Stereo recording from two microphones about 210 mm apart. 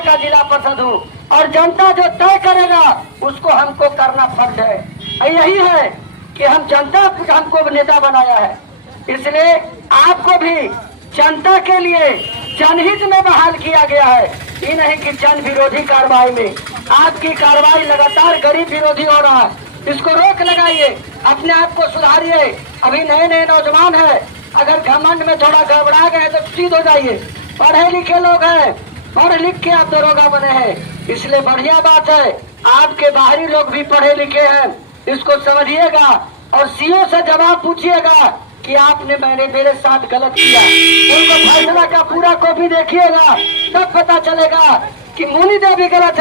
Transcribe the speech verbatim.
का जिला परिषद हूँ और जनता जो तय करेगा उसको हमको करना फर्ज है। यही है कि हम जनता हमको नेता बनाया है, इसलिए आपको भी जनता के लिए जनहित में बहाल किया गया है। ये नहीं कि जन विरोधी कार्रवाई में आपकी कार्रवाई लगातार गरीब विरोधी हो रहा है, इसको रोक लगाइए, अपने आप को सुधारिए। अभी नए नए नौजवान है, अगर घमंड में थोड़ा गड़बड़ा गए तो सीध हो जाइए। पढ़े लिखे लोग हैं, पढ़ लिख के आप दरोगा बने हैं, इसलिए बढ़िया बात है। आपके बाहरी लोग भी पढ़े लिखे हैं, इसको समझिएगा और सीओ से जवाब पूछिएगा कि आपने मैंने मेरे साथ गलत किया। उनको फैसला का पूरा कॉपी देखिएगा, तब पता चलेगा कि मुनि देवी गलत है।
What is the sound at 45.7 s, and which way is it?
A man's voice, 50° left (ahead or behind).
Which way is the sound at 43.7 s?
50° left (ahead or behind).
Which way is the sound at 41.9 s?
45° left (ahead or behind).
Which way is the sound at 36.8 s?
45° left (ahead or behind).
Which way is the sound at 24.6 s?
50° left (ahead or behind).